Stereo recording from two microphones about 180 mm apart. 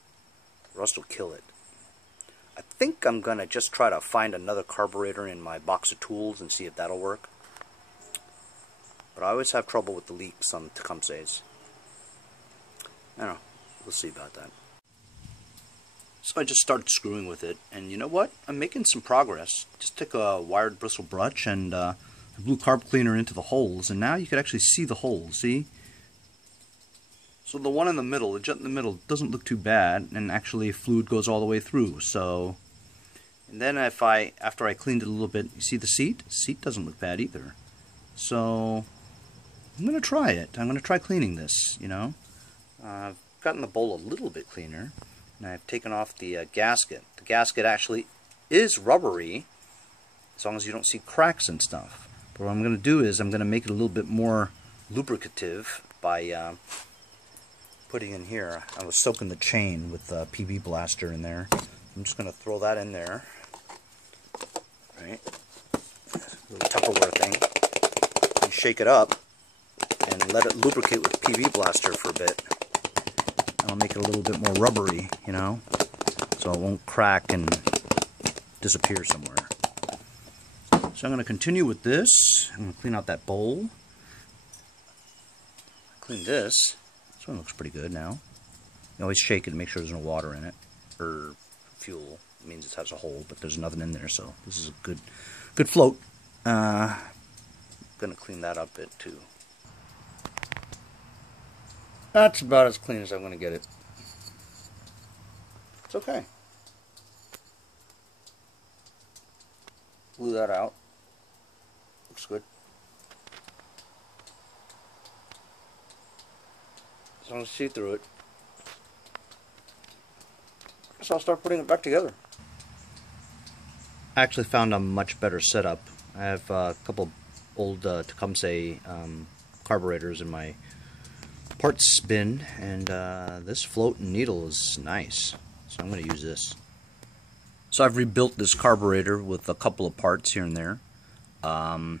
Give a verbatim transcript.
Rust will kill it. I think I'm going to just try to find another carburetor in my box of tools and see if that'll work. But I always have trouble with the leaks on Tecumsehs. I don't know. We'll see about that. So I just started screwing with it, and you know what? I'm making some progress. Just took a wired bristle brush and uh, I blew carb cleaner into the holes, and now you can actually see the holes, see? So the one in the middle, the jet in the middle, doesn't look too bad, and actually fluid goes all the way through, so... And then if I, after I cleaned it a little bit, you see the seat? The seat doesn't look bad either. So, I'm going to try it. I'm going to try cleaning this, you know? Uh, I've gotten the bowl a little bit cleaner. And I've taken off the uh, gasket. The gasket actually is rubbery, as long as you don't see cracks and stuff. But what I'm going to do is I'm going to make it a little bit more lubricative by uh, putting in here. I was soaking the chain with the P B Blaster in there. I'm just going to throw that in there. Right, little Tupperware thing. And shake it up and let it lubricate with P B Blaster for a bit. I'll make it a little bit more rubbery, you know, so it won't crack and disappear somewhere. So I'm going to continue with this. I'm going to clean out that bowl. Clean this. This one looks pretty good now. You always shake it to make sure there's no water in it, or fuel. It means it has a hole, but there's nothing in there, so this is a good, good float. Uh, I'm going to clean that up a bit too. That's about as clean as I'm going to get it. It's okay. Blew that out. Looks good. As long as you see through it. I guess I'll start putting it back together. I actually found a much better setup. I have uh, a couple old uh, Tecumseh um, carburetors in my parts bin, and uh, this floating needle is nice, so I'm going to use this. So I've rebuilt this carburetor with a couple of parts here and there. Um,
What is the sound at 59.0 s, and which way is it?
Speech, 15° left (ahead or behind).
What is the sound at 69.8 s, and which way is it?
Typing, 30° left (ahead or behind).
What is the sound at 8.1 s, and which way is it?
Cricket, 15° left (ahead or behind).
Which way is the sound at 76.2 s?
15° left (ahead or behind).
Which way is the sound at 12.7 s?
15° left (ahead or behind).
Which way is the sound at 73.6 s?
15° left (ahead or behind).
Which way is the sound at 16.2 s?
5° left (ahead or behind).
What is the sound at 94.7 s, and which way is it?
Speech, 10° left (ahead or behind).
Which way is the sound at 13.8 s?
15° left (ahead or behind).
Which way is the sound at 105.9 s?
5° left (ahead or behind).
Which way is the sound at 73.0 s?
20° left (ahead or behind).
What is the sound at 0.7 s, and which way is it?
Speech, 10° left (ahead or behind).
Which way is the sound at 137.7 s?
5° left (ahead or behind).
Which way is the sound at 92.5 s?
5° left (ahead or behind).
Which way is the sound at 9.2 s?
15° left (ahead or behind).